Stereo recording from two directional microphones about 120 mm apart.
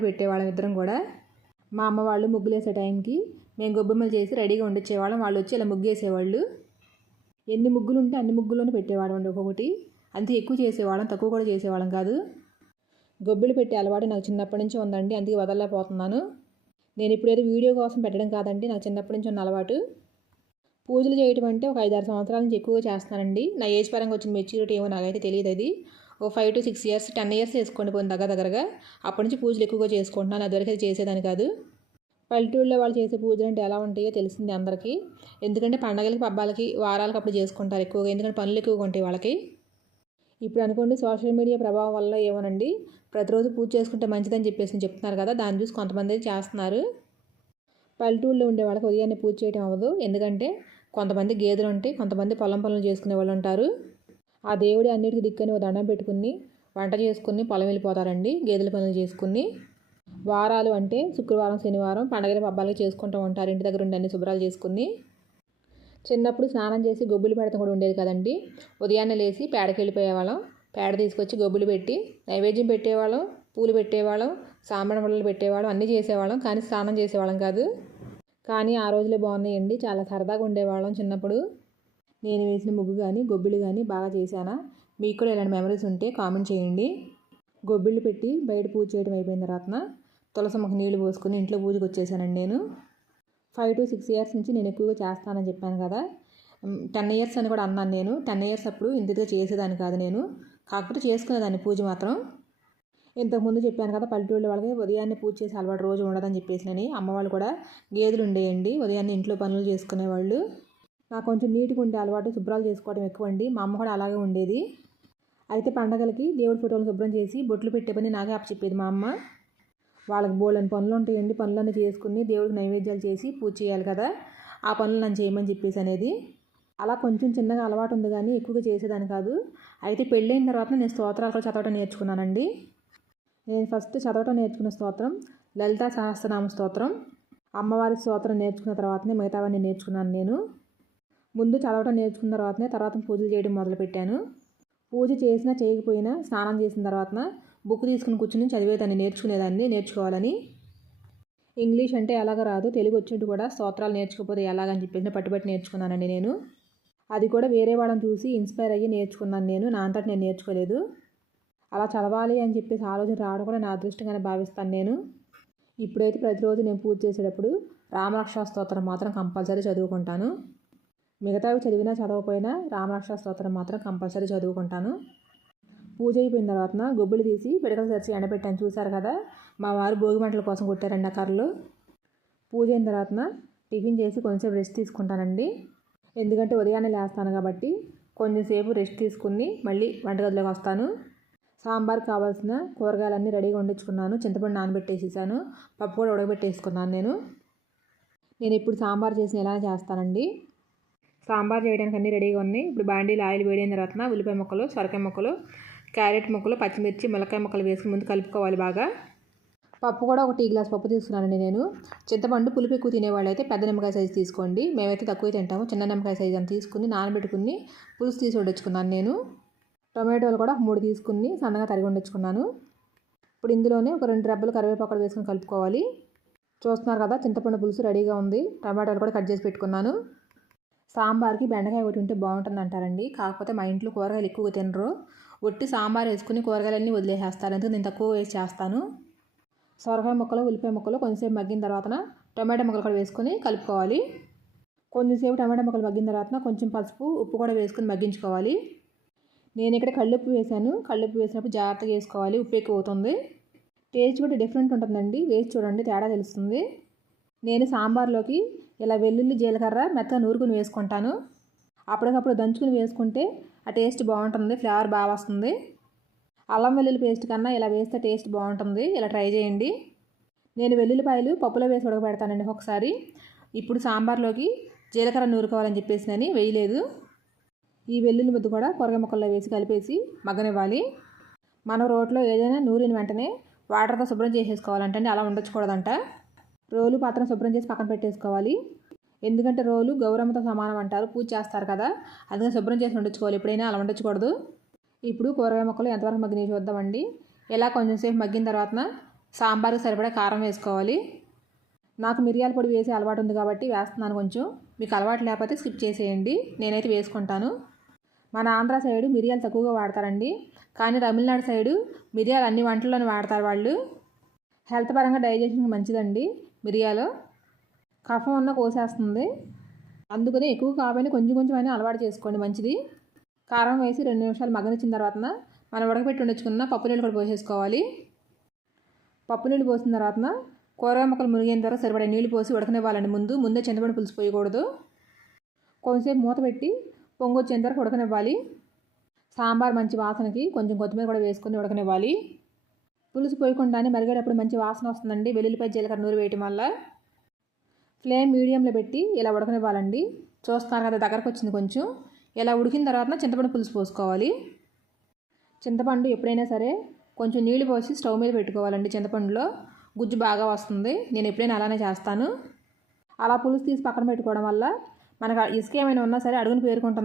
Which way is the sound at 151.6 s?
15° right (ahead or behind).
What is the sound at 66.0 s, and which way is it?
Speech, 35° right (ahead or behind).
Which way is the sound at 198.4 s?
40° right (ahead or behind).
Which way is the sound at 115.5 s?
25° right (ahead or behind).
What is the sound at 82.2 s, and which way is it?
A woman's voice, 30° right (ahead or behind).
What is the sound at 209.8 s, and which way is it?
A woman's voice, 35° right (ahead or behind).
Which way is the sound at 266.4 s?
30° right (ahead or behind).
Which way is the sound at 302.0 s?
25° right (ahead or behind).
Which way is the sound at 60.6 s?
35° right (ahead or behind).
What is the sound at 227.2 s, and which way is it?
A woman's voice, 30° right (ahead or behind).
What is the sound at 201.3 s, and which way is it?
A woman's voice, 15° right (ahead or behind).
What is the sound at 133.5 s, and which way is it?
A woman's voice, 20° right (ahead or behind).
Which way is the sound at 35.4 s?
40° right (ahead or behind).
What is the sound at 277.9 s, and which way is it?
A woman's voice, 30° right (ahead or behind).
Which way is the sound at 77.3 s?
35° right (ahead or behind).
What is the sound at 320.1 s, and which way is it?
A woman's voice, 35° right (ahead or behind).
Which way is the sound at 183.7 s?
20° right (ahead or behind).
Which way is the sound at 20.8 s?
35° right (ahead or behind).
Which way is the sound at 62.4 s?
35° right (ahead or behind).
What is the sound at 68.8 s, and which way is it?
A woman's voice, 35° right (ahead or behind).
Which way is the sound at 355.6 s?
25° right (ahead or behind).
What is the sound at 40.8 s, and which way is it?
Speech, 30° right (ahead or behind).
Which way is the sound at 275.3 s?
25° right (ahead or behind).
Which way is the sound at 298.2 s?
30° right (ahead or behind).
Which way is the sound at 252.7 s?
25° right (ahead or behind).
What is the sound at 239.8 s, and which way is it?
A woman's voice, 30° right (ahead or behind).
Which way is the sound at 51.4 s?
35° right (ahead or behind).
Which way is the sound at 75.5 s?
35° right (ahead or behind).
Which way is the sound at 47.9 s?
40° right (ahead or behind).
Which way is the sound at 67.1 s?
35° right (ahead or behind).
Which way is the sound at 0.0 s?
25° right (ahead or behind).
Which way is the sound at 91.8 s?
25° right (ahead or behind).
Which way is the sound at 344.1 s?
35° right (ahead or behind).